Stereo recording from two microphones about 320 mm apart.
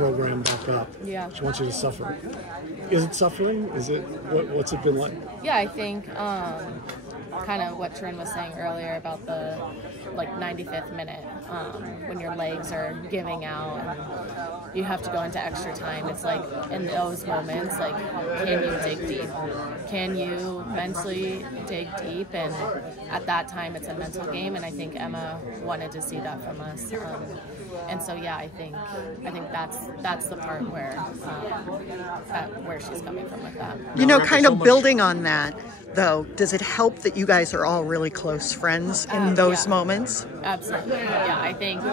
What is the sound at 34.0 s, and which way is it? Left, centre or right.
A man's voice, centre.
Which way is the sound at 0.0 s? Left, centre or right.
Right.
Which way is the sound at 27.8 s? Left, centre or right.
Centre.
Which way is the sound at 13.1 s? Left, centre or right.
Centre.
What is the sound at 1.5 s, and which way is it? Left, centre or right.
Speech, right.